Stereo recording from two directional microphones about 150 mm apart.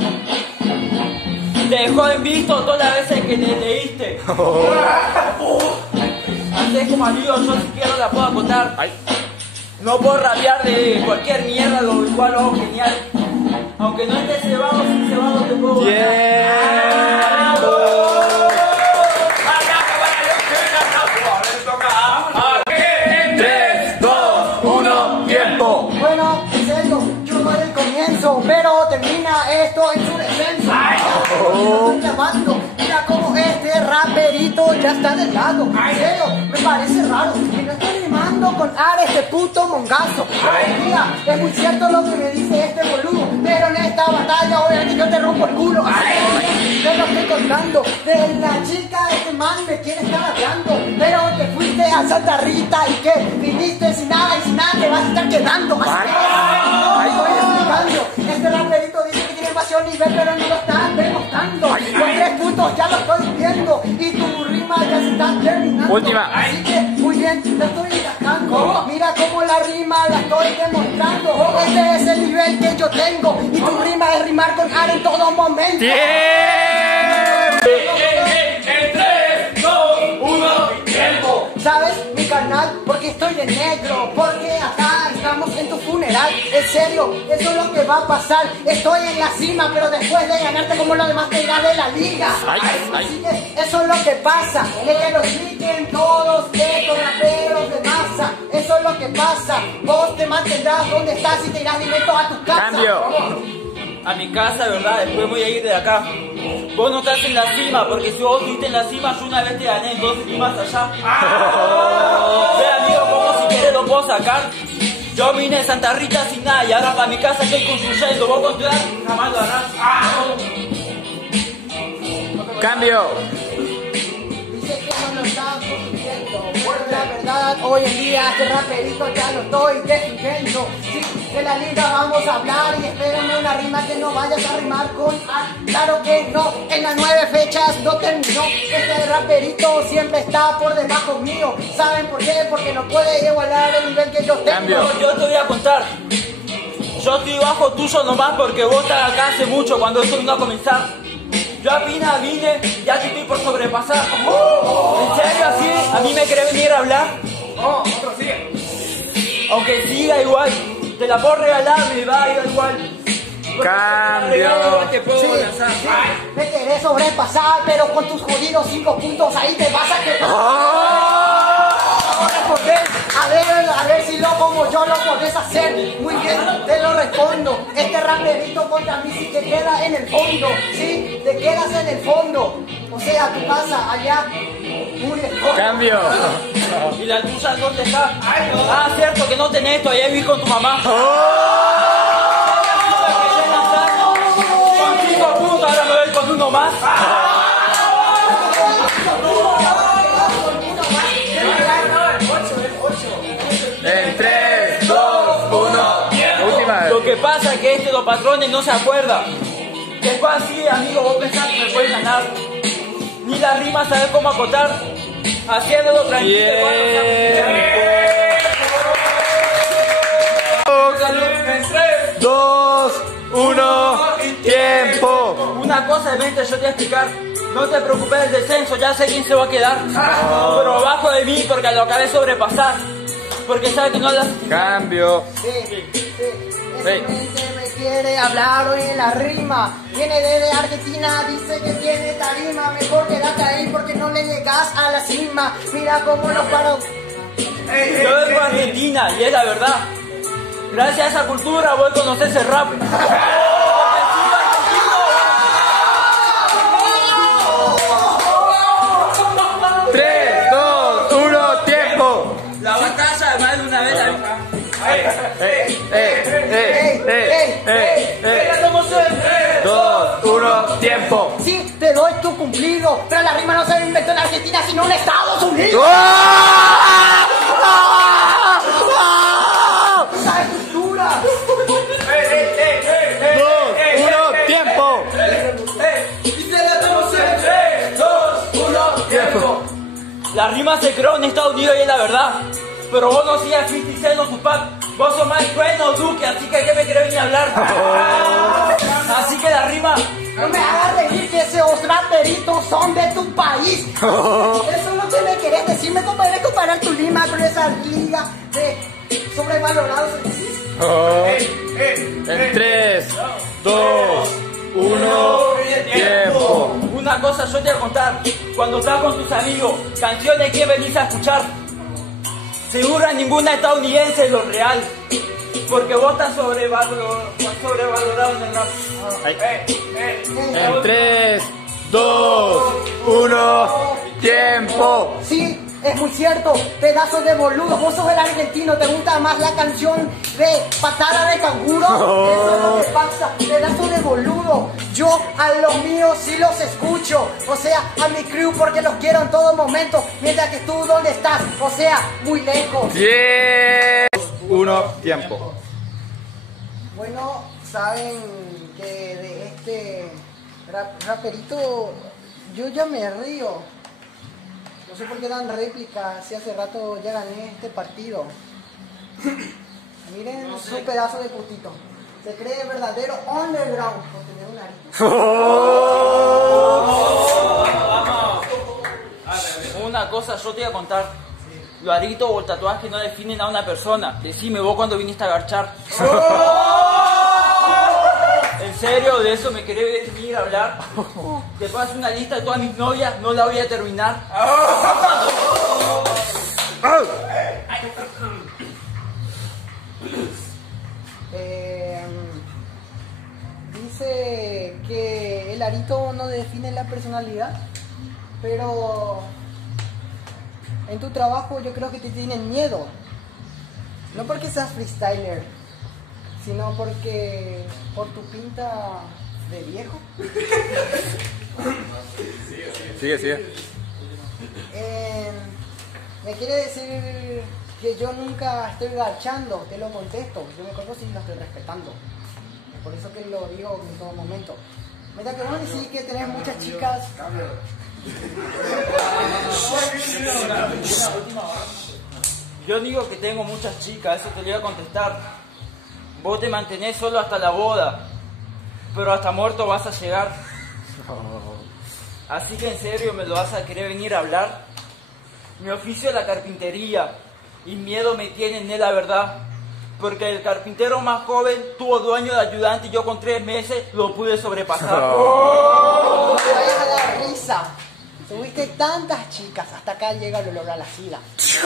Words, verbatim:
Dejó en visto todas las veces que le leíste. Oh. Así como amigo, yo si quiero la puedo contar. Ay. No puedo rapear de cualquier mierda, lo igual lo hago genial. Aunque no esté cebado, sin cebado te puedo ganar. Yeah. tres, dos, uno, tiempo. Bueno, en serio, yo no del comienzo, pero termina esto en su defensa. Oh. Estoy llamando, mira como este raperito ya está del lado. En serio, me parece raro que no esté rimando con Ares, este puto mongazo. Ay, mira, es muy cierto lo que me dice este boludo, pero en esta batalla obviamente yo te rompo el culo. Ay, yo lo estoy contando de la chica, este man me quiere estar hablando, pero te fuiste a Santa Rita y que viniste sin nada y sin nada te vas a estar quedando. Así que estoy explicando. Este raperito dice que tiene pasión y nivel, pero no lo están demostrando. Los tres puntos ya lo estoy viendo y tu rima ya se está terminando. Última. Así que muy bien, la estoy encajando. ¿Cómo? Mira cómo la rima la estoy demostrando. ¿Cómo? Este es el nivel que yo tengo y tu rima es rimar con Ar en todo momento. ¡Bien! En tres, dos, uno, tiempo. ¿Sabes? Mi carnal, porque estoy de negro, porque acá estamos en tu funeral. En serio, eso es lo que va a pasar. Estoy en la cima, pero después de ganarte como los demás te irás de la liga. Ay, ay. Así que eso es lo que pasa. De que lo expliquen todos estos raperos de masa. Eso es lo que pasa. Vos te mantendrás donde estás y te irás directo a tu casa. Cambio. A mi casa, ¿verdad? Después voy a ir de acá. Vos no estás en la cima, porque si vos estuviste en la cima, yo una vez te gané, entonces y más allá. Oh. Ve, amigo, como si quieres lo puedo sacar. Yo vine de Santa Rita sin nada y ahora para mi casa estoy construyendo. Vos con tu edad jamás lo harás. Cambio. Dice que no lo estás construyendo. La verdad, hoy en día este raperito ya lo estoy destruyendo. Sí, de la liga vamos a hablar y espérame una rima que no vayas a rimar con A. Claro que no, en las nueve fechas no terminó. Este raperito siempre está por debajo mío. ¿Saben por qué? Porque no puede igualar el nivel que yo tengo. Cambio. Yo te voy a contar. Yo estoy bajo tuyo nomás porque vos estás acá hace mucho cuando esto vino a comenzar. Yo apenas vine, ya te estoy por sobrepasar. ¿En serio así? ¿A mí me querés venir a hablar? No, otro sigue. Aunque siga igual, te la puedo regalar, me va a ir igual. Cambio. Que puedo sí, sí, me querés sobrepasar, pero con tus jodidos cinco puntos ahí te vas a quedar. Ahora podés, a ver, a ver si lo como yo lo podés hacer. Muy bien, te lo respondo. Este raperito contra mí sí te queda en el fondo. Sí, te quedas en el fondo. O sea, tu casa allá. Muy lejos. Cambio. ¿Y la tuya dónde está? Ah, cierto que no tenés, todavía vivís con tu mamá. Con cinco puntos, ahora me voy con uno más. En tres, dos, uno, última. Lo que pasa es que este los patrones no se acuerdan. Después así, amigo, vos pensás que me puedes ganar. Ni la rima sabes cómo acotar. Haciéndolo tranquilo. En tres, dos, uno, tiempo. Una cosa de mente yo te voy a explicar. No te preocupes del descenso, ya sé quién se va a quedar. Oh. Pero abajo de mí porque lo acabé de sobrepasar. Porque sabe que no las... Cambio. Sí, sí, sí. Ese me quiere hablar hoy en la rima. Viene desde Argentina, dice que tiene tarima. Mejor quédate ahí porque no le llegas a la cima. Mira cómo los paro. Yo vengo a Argentina y es la verdad. Gracias a esa cultura voy a conocer ese rap. tres, dos, uno, tiempo. La batalla más de una vez. Eh, eh, eh, eh, eh, eh, eh. tres, dos, uno, tiempo. Sí, te doy tu cumplido, pero la rima no se inventó en Argentina, sino en Estados Unidos. ¡La cultura! dos, uno, tiempo. Y te la damos en tres, dos, uno, tiempo. La rima se creó en Estados Unidos y es la verdad. Pero vos no sigas cincuenta Cent o Tupac. Vos sos más Queen o Duque, así que ¿qué me querés venir a hablar? Así que la rima... No me hagas reír que esos raperitos son de tu país. Eso es lo que me querés decir. Me podré comparar tu rima con esa liga de sobrevalorados. Oh. En tres, dos, uno, tiempo. Una cosa yo te voy a contar. Cuando estás con tus amigos, canciones que venís a escuchar, seguro a ninguna estadounidense es lo real. Porque vos estás sobrevalorado, sobrevalorado en el rap. Eh, eh, en tres, dos, uno, tiempo. Sí, es muy cierto, pedazo de boludo. Vos sos el argentino, te gusta más la canción de Patada de Canguro. Oh. Eso es lo que pasa, pedazo de boludo. Yo a los míos sí los escucho, o sea, a mi crew porque los quiero en todo momento. Mientras que tú, ¿dónde estás? O sea, muy lejos. Yeah. Uno, tiempo. Bueno, saben que de este rap, raperito yo ya me río. No sé por qué dan réplica, si hace rato ya gané este partido. Miren no sé. Su pedazo de putito. Se cree verdadero underground por tener un nariz. Oh. Una cosa yo te voy a contar. Los aritos o el tatuaje no definen a una persona. Decime vos cuando viniste a garchar. En serio, de eso me querés venir a hablar. Te paso una lista de todas mis novias, no la voy a terminar. eh, dice que el arito no define la personalidad, pero en tu trabajo yo creo que te tienen miedo. No porque seas freestyler, sino porque por tu pinta de viejo. Sigue, sigue. Eh, me quiere decir que yo nunca estoy garchando, te lo contesto. Yo me acuerdo si lo estoy respetando. Es por eso que lo digo en todo momento. Mira que vos decís que tenés muchas chicas. Yo digo que tengo muchas chicas, eso te lo voy a contestar. Vos te mantenés solo hasta la boda, pero hasta muerto vas a llegar. Así que en serio me lo vas a querer venir a hablar. Mi oficio es la carpintería y miedo me tienen, es la verdad. Porque el carpintero más joven tuvo dos años de ayudante y yo con tres meses lo pude sobrepasar. Oh. No te vayas a dar risa. Tuviste tantas chicas, hasta acá llega el olor a la sida.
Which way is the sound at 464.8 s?
25° left (ahead or behind).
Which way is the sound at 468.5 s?
5° right (ahead or behind).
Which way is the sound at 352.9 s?
10° left (ahead or behind).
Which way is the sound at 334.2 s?
15° right (ahead or behind).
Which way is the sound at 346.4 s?
Centre (ahead or behind).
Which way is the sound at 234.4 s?
20° right (ahead or behind).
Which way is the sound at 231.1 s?
10° right (ahead or behind).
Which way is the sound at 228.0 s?
Centre (ahead or behind).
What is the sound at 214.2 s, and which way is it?
Speech, 10° left (ahead or behind).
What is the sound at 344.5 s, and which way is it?
Speech, centre (ahead or behind).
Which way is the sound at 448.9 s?
15° right (ahead or behind).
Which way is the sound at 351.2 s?
5° right (ahead or behind).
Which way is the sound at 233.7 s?
Centre (ahead or behind).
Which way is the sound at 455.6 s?
15° right (ahead or behind).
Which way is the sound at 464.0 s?
10° left (ahead or behind).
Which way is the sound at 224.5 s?
Centre (ahead or behind).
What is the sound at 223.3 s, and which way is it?
Music, centre (ahead or behind).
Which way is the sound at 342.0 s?
30° right (ahead or behind).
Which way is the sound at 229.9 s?
15° left (ahead or behind).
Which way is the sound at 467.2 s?
Centre (ahead or behind).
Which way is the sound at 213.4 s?
5° left (ahead or behind).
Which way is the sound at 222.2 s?
20° left (ahead or behind).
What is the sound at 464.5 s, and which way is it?
A man's voice, centre (ahead or behind).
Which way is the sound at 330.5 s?
30° left (ahead or behind).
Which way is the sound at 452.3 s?
10° right (ahead or behind).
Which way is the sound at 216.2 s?
40° right (ahead or behind).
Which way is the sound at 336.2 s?
10° right (ahead or behind).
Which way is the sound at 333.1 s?
20° left (ahead or behind).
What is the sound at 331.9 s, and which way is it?
Music, 35° left (ahead or behind).